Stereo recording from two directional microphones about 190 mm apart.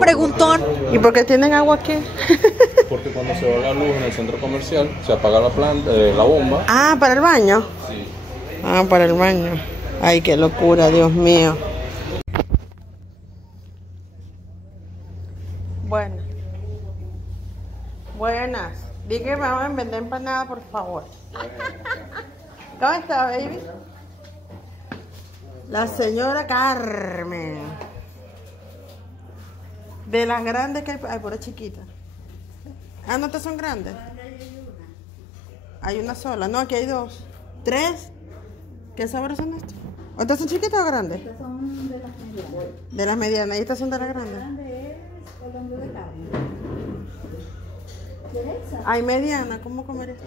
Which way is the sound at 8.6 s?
10° left (ahead or behind).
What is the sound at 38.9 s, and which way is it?
A woman's voice, 50° left (ahead or behind).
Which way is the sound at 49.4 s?
45° left (ahead or behind).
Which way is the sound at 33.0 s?
25° left (ahead or behind).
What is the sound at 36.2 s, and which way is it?
Speech, 20° left (ahead or behind).